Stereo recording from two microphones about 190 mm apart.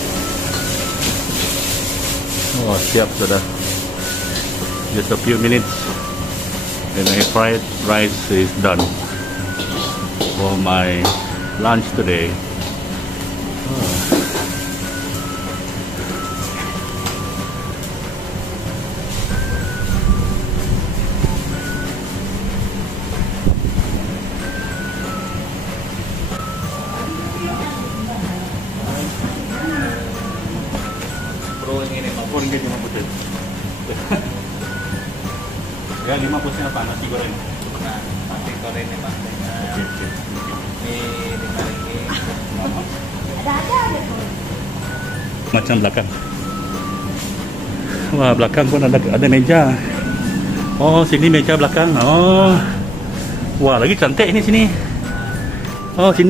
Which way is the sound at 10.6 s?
5° left (ahead or behind).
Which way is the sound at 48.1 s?
Centre (ahead or behind).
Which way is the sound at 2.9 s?
25° left (ahead or behind).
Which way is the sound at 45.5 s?
45° left (ahead or behind).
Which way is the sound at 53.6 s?
10° right (ahead or behind).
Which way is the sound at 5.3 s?
5° left (ahead or behind).